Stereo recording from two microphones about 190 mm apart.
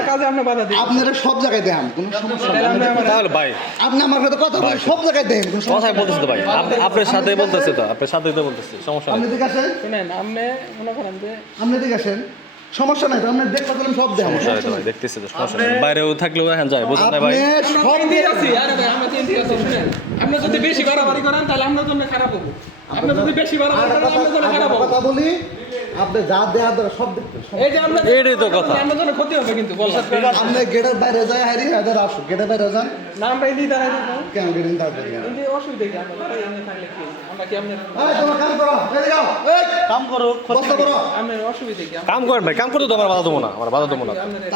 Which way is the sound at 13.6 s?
50° left (ahead or behind).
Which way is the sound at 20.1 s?
55° left (ahead or behind).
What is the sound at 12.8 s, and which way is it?
A man's voice, 40° left (ahead or behind).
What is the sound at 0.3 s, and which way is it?
A man's voice, 45° left (ahead or behind).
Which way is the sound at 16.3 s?
55° left (ahead or behind).